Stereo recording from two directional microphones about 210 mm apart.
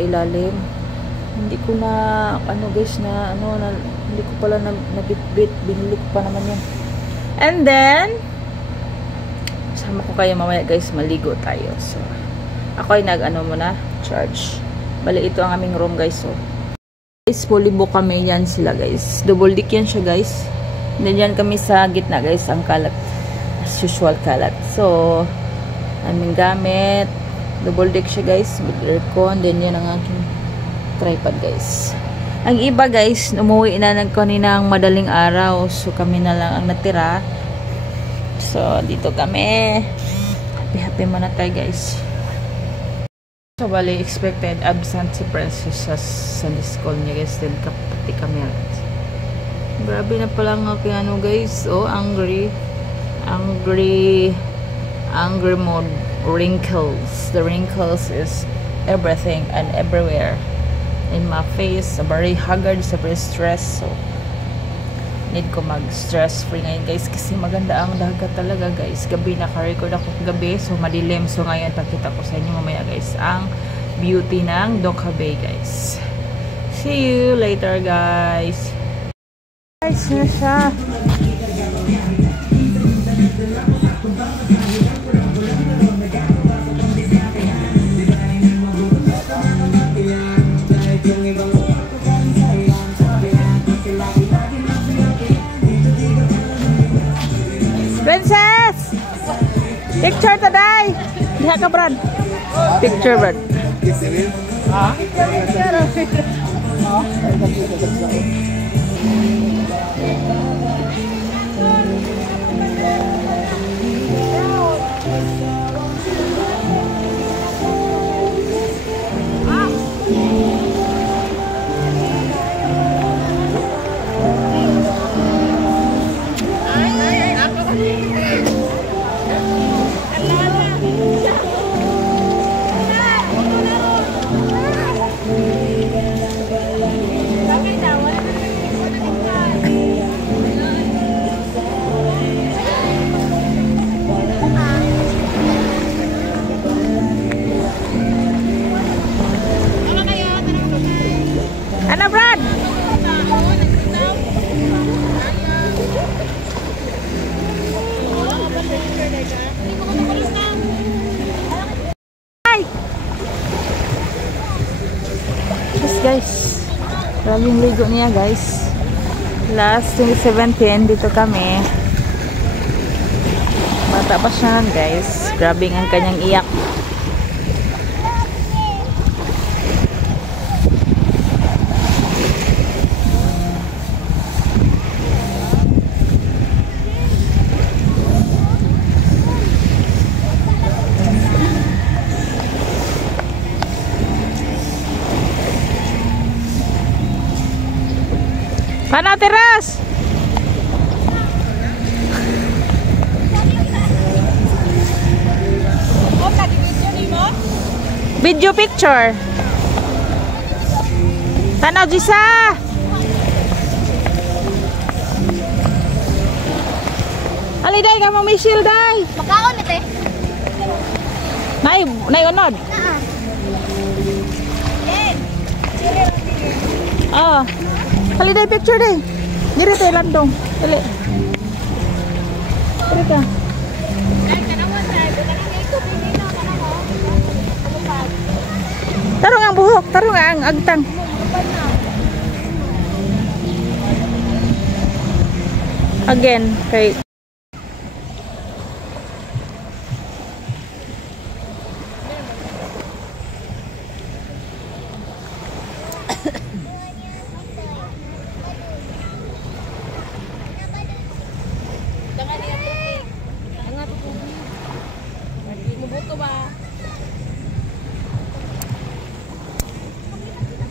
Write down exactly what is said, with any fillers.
ilalim. Hindi ko na ano guys na ano na, hindi ko pala nabitbit, binili ko pa naman yan. And then sama ko kayo mamaya guys, maligo tayo. So ako ay nag ano muna charge. Bali ito ang aming room guys. So guys, fully book kami yan sila guys. Double deck yan siya guys. Nandiyan kami sa gitna guys, ang kalat. As usual kalat. So aming gamit. Double deck siya guys. With aircon. Then yan ang aking tripod guys. Ang iba guys, umuwi na ng kaninang madaling araw. So kami na lang ang natira. So dito kami. Happy happy muna tayo guys. So bali expected absent si Princess sa Sunday school niya guys. Then kapati kami. Grabe na pala nga kaya ano guys. Oh angry. Angry. Angry mode. Wrinkles. The wrinkles is everything and everywhere in my face. Very haggard, very stressed. So need ko mag stress free ngayon guys kasi maganda ang dagat talaga guys. Gabi naka-record ako gabi, so madilim. So ngayon pakita ko sa inyo mamaya guys ang beauty ng Doka Bay guys. See you later guys. Guys na siya. Princess! Picture today! Diha ka, Brad. Picture, Brad. Ha? Guys, maraming ligo niya guys. Last twenty seventeen dito kami. Bata pa siya guys. Grabe ang kanyang iyak. Mana teras? Video picture. Tanaw Jisa. Aliday ka mo Michelle day. Makaon ite. Nay, nay unod. Ah. Kali day picture day. Diri tayo landong. Dali. Diri ka. Tarong ang buhok, tarong ang agtang. Again, kay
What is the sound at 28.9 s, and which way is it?
Speech, 20° right (ahead or behind).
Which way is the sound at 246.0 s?
5° left (ahead or behind).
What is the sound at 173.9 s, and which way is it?
Speech, 15° left (ahead or behind).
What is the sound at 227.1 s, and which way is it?
Boat, 25° left (ahead or behind).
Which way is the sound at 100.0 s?
15° left (ahead or behind).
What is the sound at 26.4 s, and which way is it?
Speech, 5° right (ahead or behind).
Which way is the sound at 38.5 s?
Centre (ahead or behind).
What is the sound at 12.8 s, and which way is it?
A woman's voice, 5° left (ahead or behind).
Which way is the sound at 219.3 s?
5° right (ahead or behind).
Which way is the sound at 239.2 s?
10° left (ahead or behind).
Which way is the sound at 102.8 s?
5° left (ahead or behind).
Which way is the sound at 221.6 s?
25° left (ahead or behind).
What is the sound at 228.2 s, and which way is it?
Speech, 15° left (ahead or behind).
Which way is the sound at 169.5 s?
10° left (ahead or behind).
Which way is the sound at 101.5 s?
20° left (ahead or behind).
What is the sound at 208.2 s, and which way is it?
Speech, centre (ahead or behind).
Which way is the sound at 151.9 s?
10° left (ahead or behind).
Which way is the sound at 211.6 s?
Centre (ahead or behind).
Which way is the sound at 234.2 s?
45° right (ahead or behind).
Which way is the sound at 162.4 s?
5° left (ahead or behind).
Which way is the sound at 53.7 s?
5° left (ahead or behind).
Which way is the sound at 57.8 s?
Centre (ahead or behind).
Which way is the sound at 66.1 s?
Centre (ahead or behind).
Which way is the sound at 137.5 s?
40° right (ahead or behind).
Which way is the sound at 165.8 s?
10° left (ahead or behind).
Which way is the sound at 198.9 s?
5° left (ahead or behind).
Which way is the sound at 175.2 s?
Centre (ahead or behind).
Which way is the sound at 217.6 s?
25° left (ahead or behind).